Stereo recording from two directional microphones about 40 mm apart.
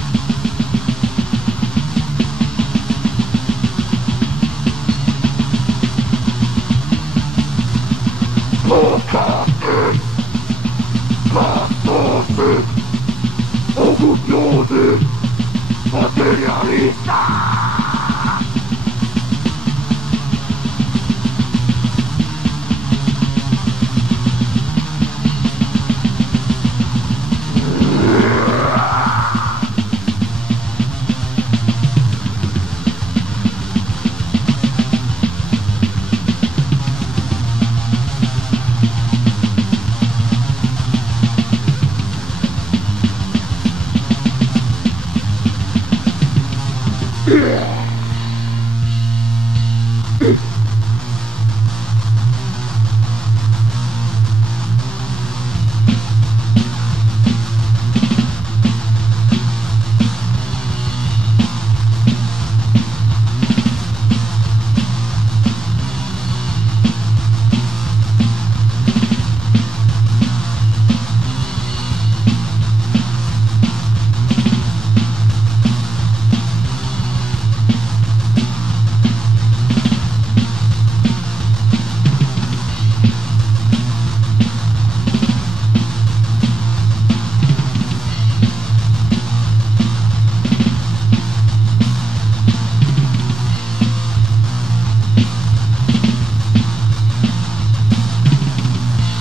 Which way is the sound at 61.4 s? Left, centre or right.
Centre.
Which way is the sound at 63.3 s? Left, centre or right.
Centre.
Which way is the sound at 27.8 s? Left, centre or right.
Left.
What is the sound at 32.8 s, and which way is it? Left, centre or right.
Music, left.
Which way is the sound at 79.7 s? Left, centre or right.
Centre.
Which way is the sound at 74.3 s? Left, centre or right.
Centre.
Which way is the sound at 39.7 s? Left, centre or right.
Centre.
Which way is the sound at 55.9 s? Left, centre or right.
Left.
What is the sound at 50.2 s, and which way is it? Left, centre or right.
Music, centre.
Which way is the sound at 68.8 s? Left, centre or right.
Centre.